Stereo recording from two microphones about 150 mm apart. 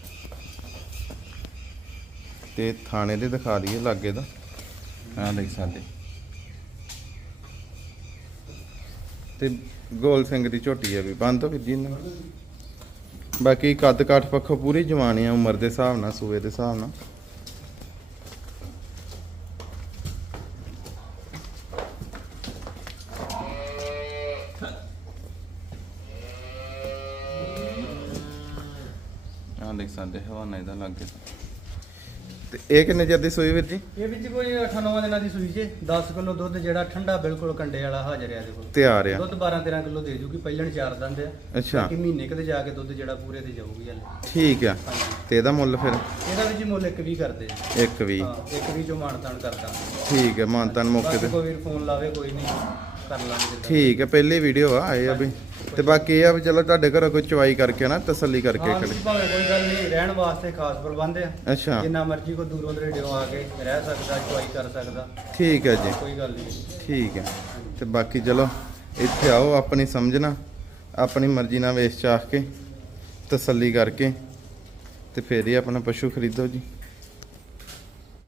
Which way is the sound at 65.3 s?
15° right (ahead or behind).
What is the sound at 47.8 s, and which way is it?
A man's voice, 15° right (ahead or behind).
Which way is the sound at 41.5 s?
15° right (ahead or behind).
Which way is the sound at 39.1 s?
5° right (ahead or behind).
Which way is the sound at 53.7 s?
15° right (ahead or behind).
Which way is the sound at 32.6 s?
15° right (ahead or behind).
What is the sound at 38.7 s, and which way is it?
A man's voice, 15° right (ahead or behind).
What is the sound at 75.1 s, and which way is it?
A man's voice, 10° right (ahead or behind).